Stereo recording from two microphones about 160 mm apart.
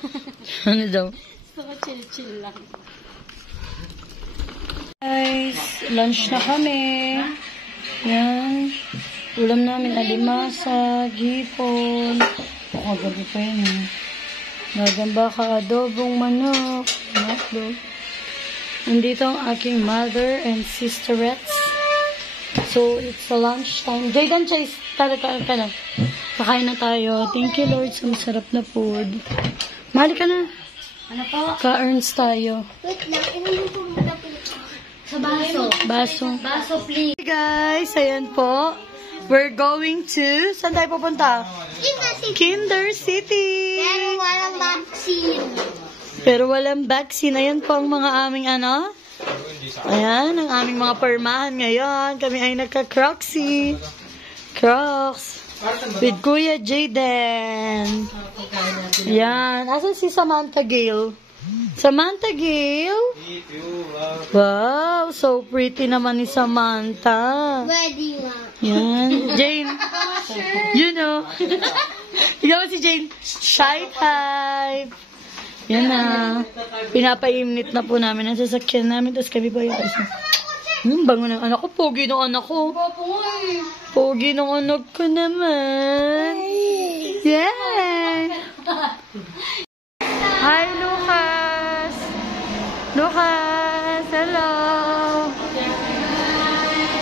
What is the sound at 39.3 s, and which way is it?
A woman's voice, centre (ahead or behind).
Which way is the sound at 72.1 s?
15° right (ahead or behind).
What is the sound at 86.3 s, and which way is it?
Babbling, 55° right (ahead or behind).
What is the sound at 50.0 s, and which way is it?
A woman's voice, centre (ahead or behind).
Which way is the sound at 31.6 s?
15° left (ahead or behind).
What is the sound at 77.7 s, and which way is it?
Speech, centre (ahead or behind).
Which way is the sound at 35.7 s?
5° right (ahead or behind).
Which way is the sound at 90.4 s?
10° left (ahead or behind).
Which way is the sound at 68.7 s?
10° right (ahead or behind).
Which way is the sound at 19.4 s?
Centre (ahead or behind).